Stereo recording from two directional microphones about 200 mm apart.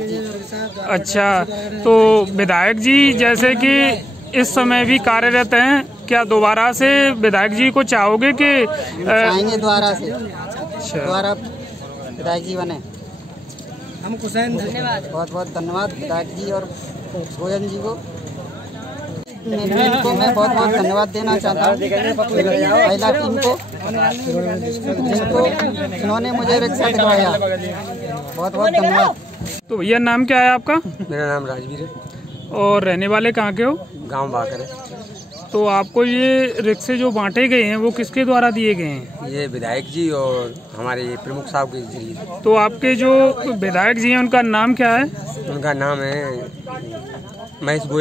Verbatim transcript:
अच्छा, तो विधायक जी जैसे कि इस समय भी कार्यरत हैं, क्या दोबारा से विधायक जी को चाहोगे कि आएंगे दोबारा से? अच्छा, दोबारा विधायक जी बने। हम खुश हैं, धन्यवाद, बहुत बहुत धन्यवाद विधायक जी और गोयल जी को। इनको मैं बहुत बहुत धन्यवाद देना चाहता हूँ महिला टीम को, जिनको इन्होंने मुझे रिक्शा दिलवाया, बहुत बहुत धन्यवाद। तो भैया नाम क्या है आपका? मेरा नाम राजवीर है। और रहने वाले कहाँ के हो? गांव बाकर है। तो आपको ये रिक्शे जो बांटे गए हैं वो किसके द्वारा दिए गए हैं? ये विधायक जी और हमारे प्रमुख साहब के जरिए। तो आपके जो विधायक जी हैं उनका नाम क्या है? उनका नाम है महेश गोयल।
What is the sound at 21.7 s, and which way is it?
Speech, 55° right (ahead or behind).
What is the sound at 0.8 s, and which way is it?
Speech, centre (ahead or behind).